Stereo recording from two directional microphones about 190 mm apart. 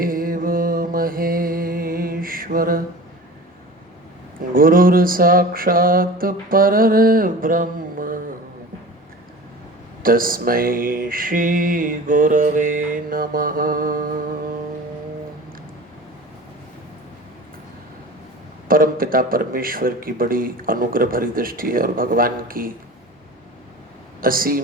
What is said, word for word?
देव महेश्वर गुरुर साक्षात् परर ब्रह्म तस्मै श्री गुरवे नमः। परम पिता परमेश्वर की बड़ी अनुग्रह भरी दृष्टि है और भगवान की असीम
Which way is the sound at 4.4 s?
50° right (ahead or behind).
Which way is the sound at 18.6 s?
50° right (ahead or behind).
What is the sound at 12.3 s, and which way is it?
Mantra, 45° right (ahead or behind).